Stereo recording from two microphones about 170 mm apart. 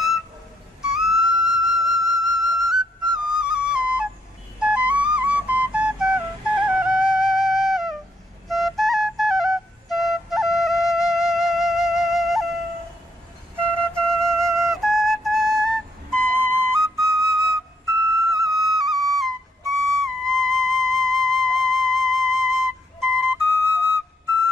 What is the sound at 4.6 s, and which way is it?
Flute, 5° right (ahead or behind).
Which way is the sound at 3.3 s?
5° right (ahead or behind).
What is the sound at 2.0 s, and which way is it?
Music, 20° right (ahead or behind).